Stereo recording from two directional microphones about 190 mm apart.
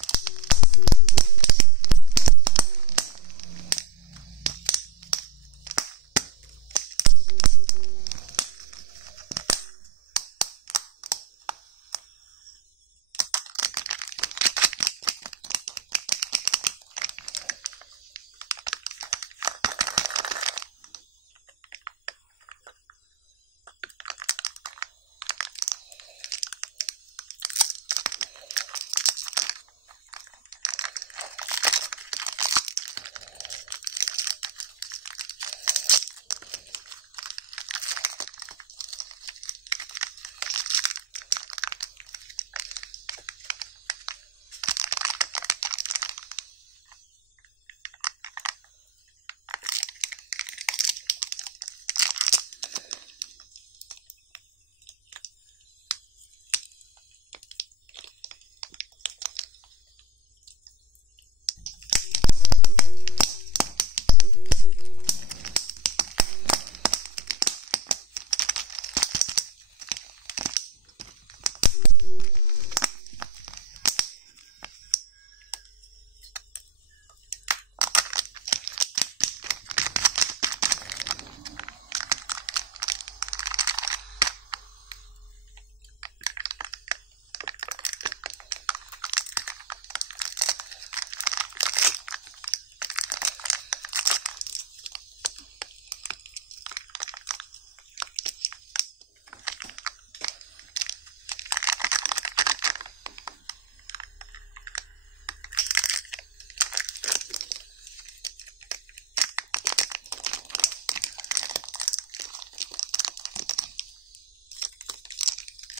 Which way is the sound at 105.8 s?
5° right (ahead or behind).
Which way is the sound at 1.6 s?
25° right (ahead or behind).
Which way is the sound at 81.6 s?
15° right (ahead or behind).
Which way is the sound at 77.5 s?
10° right (ahead or behind).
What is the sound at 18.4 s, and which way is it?
Computer keyboard, 20° right (ahead or behind).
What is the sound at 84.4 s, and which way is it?
Single-lens reflex camera, 25° right (ahead or behind).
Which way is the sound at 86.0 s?
20° right (ahead or behind).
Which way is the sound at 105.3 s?
20° right (ahead or behind).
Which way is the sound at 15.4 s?
20° right (ahead or behind).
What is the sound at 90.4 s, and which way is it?
Crunch, 10° right (ahead or behind).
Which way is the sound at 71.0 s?
20° right (ahead or behind).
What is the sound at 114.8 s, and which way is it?
Crunch, 25° right (ahead or behind).